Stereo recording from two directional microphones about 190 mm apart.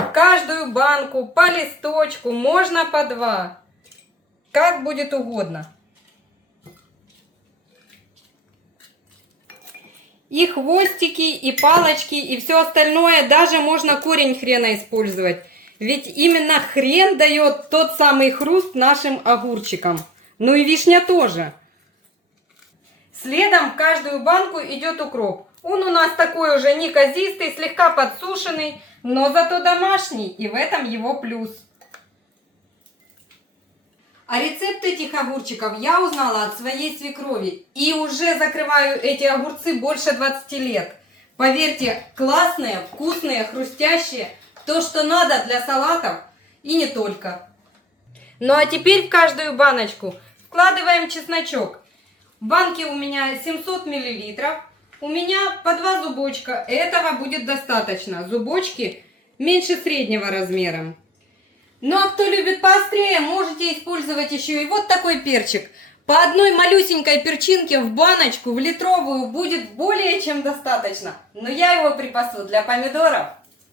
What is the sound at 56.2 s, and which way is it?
Speech, 5° left (ahead or behind).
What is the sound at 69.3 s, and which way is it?
Speech, 15° left (ahead or behind).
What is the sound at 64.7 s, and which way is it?
A woman's voice, 40° left (ahead or behind).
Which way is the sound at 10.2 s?
35° right (ahead or behind).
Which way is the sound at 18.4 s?
40° right (ahead or behind).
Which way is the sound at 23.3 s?
15° left (ahead or behind).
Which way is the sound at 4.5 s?
Centre (ahead or behind).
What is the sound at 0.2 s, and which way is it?
Speech, 5° left (ahead or behind).